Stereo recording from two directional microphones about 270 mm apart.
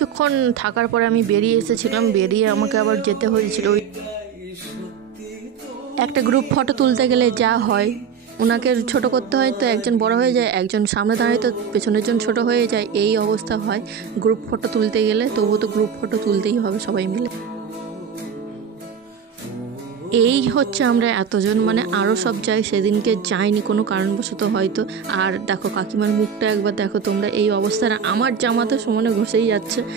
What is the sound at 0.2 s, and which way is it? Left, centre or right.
Speech, right.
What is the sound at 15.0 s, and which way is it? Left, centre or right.
A woman's voice, right.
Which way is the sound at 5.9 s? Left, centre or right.
Right.